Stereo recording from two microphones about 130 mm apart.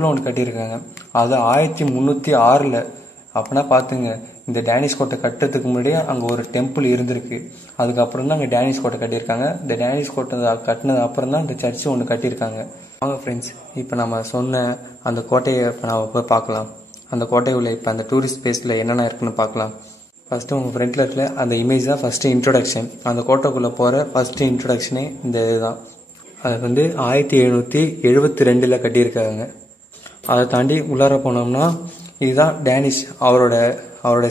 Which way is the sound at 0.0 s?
20° left (ahead or behind).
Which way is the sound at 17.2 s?
25° left (ahead or behind).